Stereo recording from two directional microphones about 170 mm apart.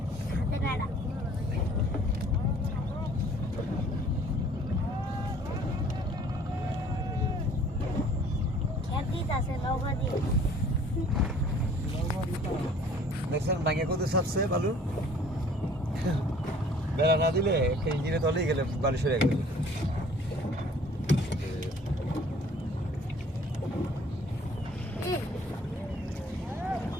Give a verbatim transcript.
দেখছেন ভাঙে কত সাপছে বালু বেড়া না দিলে একটা ইঞ্জিনে তলেই গেলে বালু সরে গেল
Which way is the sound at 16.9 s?
70° right (ahead or behind).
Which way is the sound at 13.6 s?
70° right (ahead or behind).